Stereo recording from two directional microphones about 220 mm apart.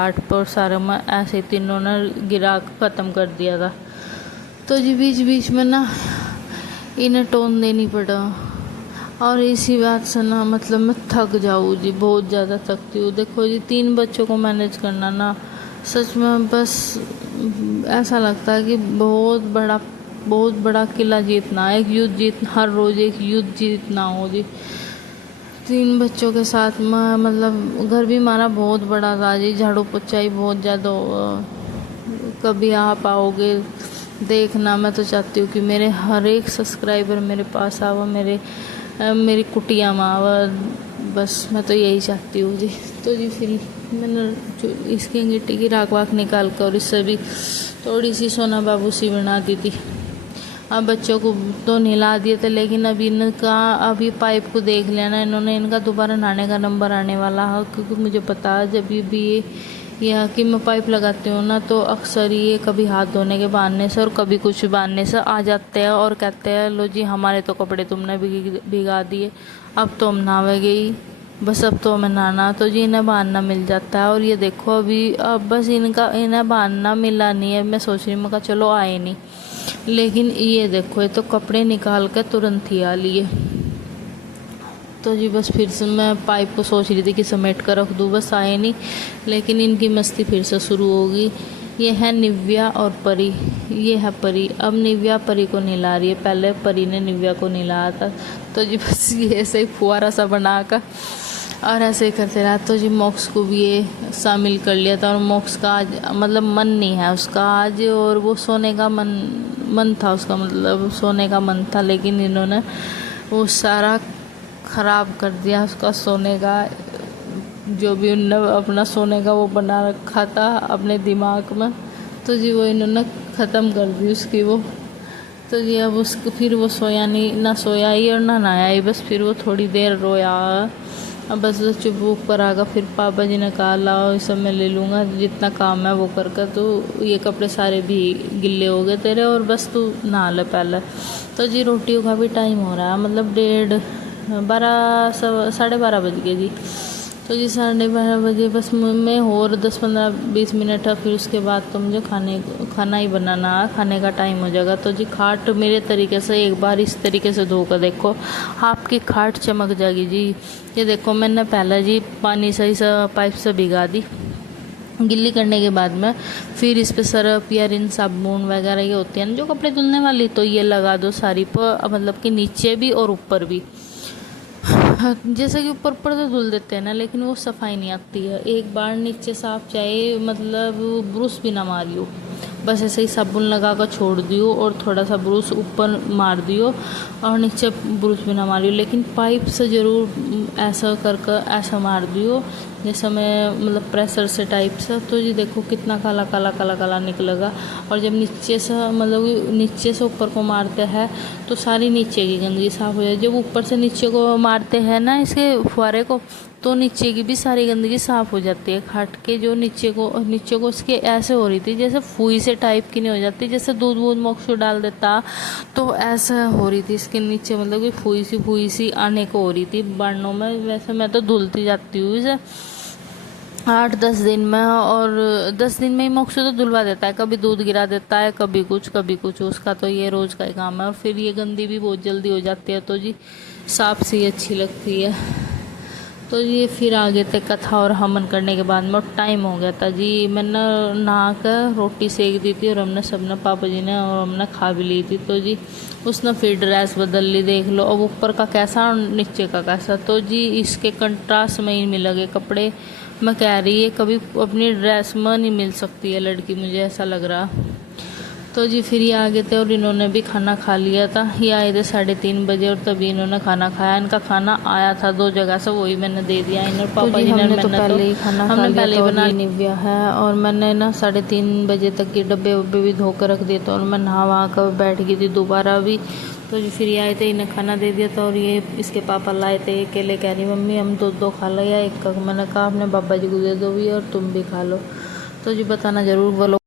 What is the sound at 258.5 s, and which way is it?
Speech, 35° left (ahead or behind).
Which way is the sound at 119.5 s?
40° left (ahead or behind).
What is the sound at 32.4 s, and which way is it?
Speech, 35° left (ahead or behind).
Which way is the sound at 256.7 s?
40° left (ahead or behind).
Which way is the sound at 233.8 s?
40° left (ahead or behind).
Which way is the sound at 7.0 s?
40° left (ahead or behind).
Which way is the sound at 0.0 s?
40° left (ahead or behind).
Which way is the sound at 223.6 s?
45° left (ahead or behind).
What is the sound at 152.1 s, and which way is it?
A woman's voice, 30° left (ahead or behind).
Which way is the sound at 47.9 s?
25° left (ahead or behind).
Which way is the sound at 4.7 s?
35° left (ahead or behind).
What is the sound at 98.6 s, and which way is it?
A woman's voice, 35° left (ahead or behind).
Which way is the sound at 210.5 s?
40° left (ahead or behind).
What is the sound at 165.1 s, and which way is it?
A woman's voice, 35° left (ahead or behind).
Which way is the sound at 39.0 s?
35° left (ahead or behind).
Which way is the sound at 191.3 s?
35° left (ahead or behind).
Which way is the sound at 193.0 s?
30° left (ahead or behind).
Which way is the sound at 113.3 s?
35° left (ahead or behind).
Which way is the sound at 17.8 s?
35° left (ahead or behind).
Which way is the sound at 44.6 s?
30° left (ahead or behind).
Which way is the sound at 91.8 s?
40° left (ahead or behind).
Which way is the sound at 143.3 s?
30° left (ahead or behind).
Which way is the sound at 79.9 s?
35° left (ahead or behind).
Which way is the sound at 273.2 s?
40° left (ahead or behind).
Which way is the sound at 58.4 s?
35° left (ahead or behind).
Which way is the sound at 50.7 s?
35° left (ahead or behind).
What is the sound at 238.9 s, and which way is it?
Speech, 40° left (ahead or behind).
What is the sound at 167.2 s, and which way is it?
Speech, 35° left (ahead or behind).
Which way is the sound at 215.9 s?
45° left (ahead or behind).